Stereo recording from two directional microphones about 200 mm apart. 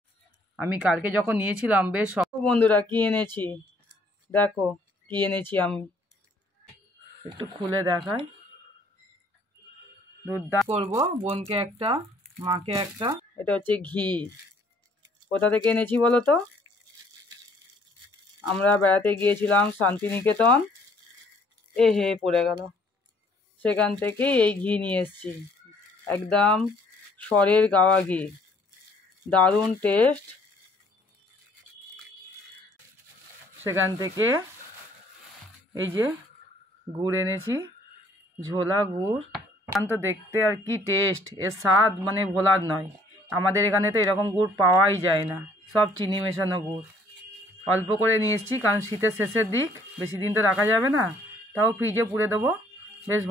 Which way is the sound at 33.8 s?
15° right (ahead or behind).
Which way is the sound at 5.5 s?
10° left (ahead or behind).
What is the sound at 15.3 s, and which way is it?
Speech, 5° left (ahead or behind).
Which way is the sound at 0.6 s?
5° right (ahead or behind).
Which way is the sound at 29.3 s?
5° left (ahead or behind).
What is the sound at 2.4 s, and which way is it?
Speech, 10° left (ahead or behind).